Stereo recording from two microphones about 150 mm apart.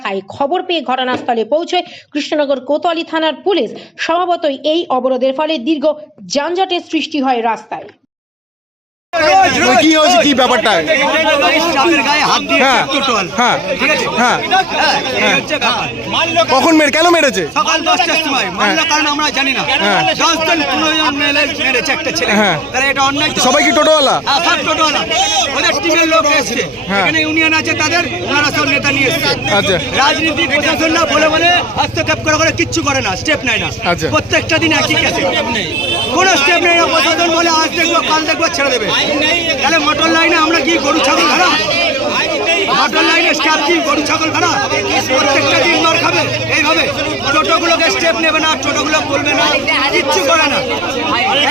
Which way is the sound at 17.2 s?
15° left (ahead or behind).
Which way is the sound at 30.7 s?
10° left (ahead or behind).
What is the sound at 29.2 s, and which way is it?
A man's voice, 30° left (ahead or behind).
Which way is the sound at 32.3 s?
15° left (ahead or behind).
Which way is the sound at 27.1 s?
Centre (ahead or behind).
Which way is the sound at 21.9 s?
15° left (ahead or behind).